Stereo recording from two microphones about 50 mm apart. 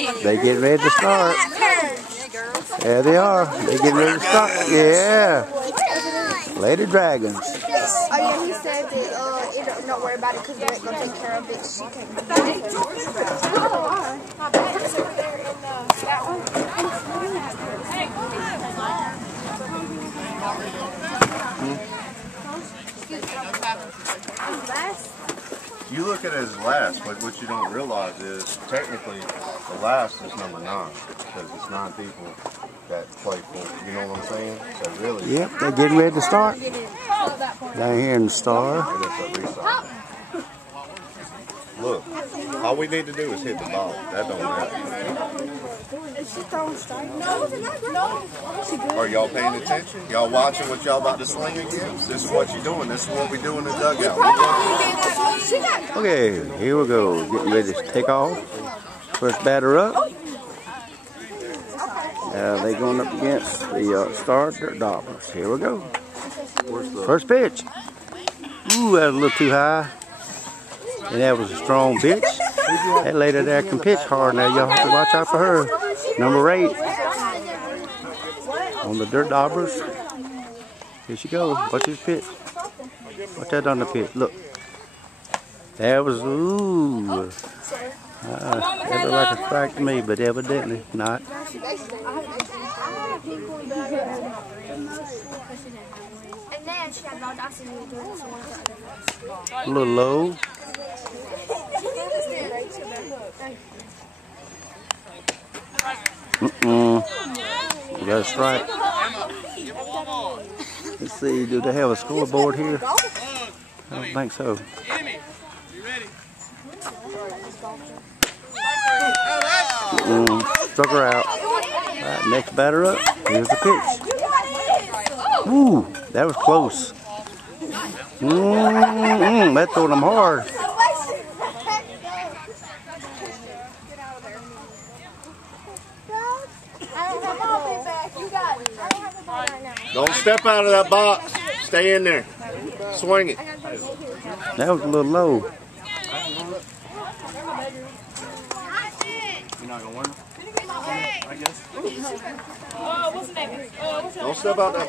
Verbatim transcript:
They getting ready to start. There they are. They getting ready to start. Yeah. Lady Dragons. Oh yeah, he said that uh, it don't, don't worry about it because they're gonna take care of it. She can't do it. You look at it as last, but what you don't realize is technically the last is number nine because it's nine people that play for. You know what I'm saying? So really. Yep, they're getting ready to start. Down here in the Star. Look, all we need to do is hit the ball. That don't matter. Is she throwing strikes? No, no. Are y'all paying attention? Y'all watching what y'all about to sling against? This is what you're doing. This is what we do in the dugout. Okay, here we go. Getting ready to take off. First batter up. Uh, they going up against the uh, Star Dollars. Here we go. First pitch. Ooh, that was a little too high. And that was a strong pitch. That lady there can pitch hard now. Y'all have to watch out for her. Number eight. On the Dirt Daubers. Here she goes. Watch this pitch. Watch that on the pitch. Look. That was, ooh. Uh, that looked like a strike to me, but evidently not. A little low. Mm-mm. We got a strike. Let's see, do they have a scoreboard here? I don't think so. Mm-mm. Struck her out. Alright, next batter up. Here's the pitch. Ooh, that was close. Mm-mm, that throwed them hard. Don't step out of that box. Stay in there. Swing it. That was a little low. You're not going to win? I guess. Don't step out that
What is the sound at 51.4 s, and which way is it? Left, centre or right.
Speech, left.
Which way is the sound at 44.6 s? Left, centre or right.
Centre.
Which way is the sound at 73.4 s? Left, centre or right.
Centre.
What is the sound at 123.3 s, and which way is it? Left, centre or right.
Speech, left.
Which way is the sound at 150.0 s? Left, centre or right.
Right.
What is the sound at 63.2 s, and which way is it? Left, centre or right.
Speech, right.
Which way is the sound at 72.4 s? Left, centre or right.
Left.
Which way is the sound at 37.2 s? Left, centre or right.
Right.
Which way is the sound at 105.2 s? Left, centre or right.
Centre.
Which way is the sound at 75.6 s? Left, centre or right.
Left.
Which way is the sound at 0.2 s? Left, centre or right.
Right.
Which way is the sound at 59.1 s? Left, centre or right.
Left.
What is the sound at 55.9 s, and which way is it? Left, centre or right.
Speech, centre.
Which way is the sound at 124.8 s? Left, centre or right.
Left.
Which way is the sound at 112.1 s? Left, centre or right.
Right.